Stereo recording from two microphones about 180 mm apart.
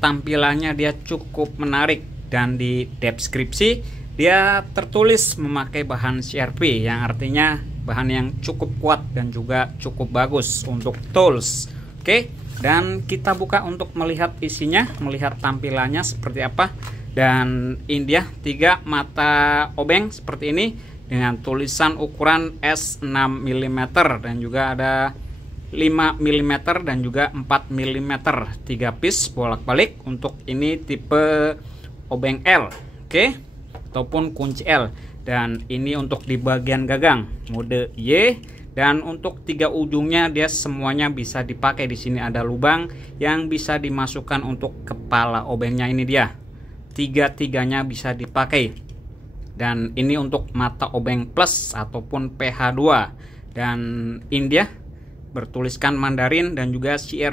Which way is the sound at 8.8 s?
15° right (ahead or behind).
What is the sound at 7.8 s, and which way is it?
Speech, centre (ahead or behind).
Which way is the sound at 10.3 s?
15° right (ahead or behind).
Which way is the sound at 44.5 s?
15° right (ahead or behind).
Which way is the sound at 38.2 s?
5° left (ahead or behind).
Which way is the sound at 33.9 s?
30° right (ahead or behind).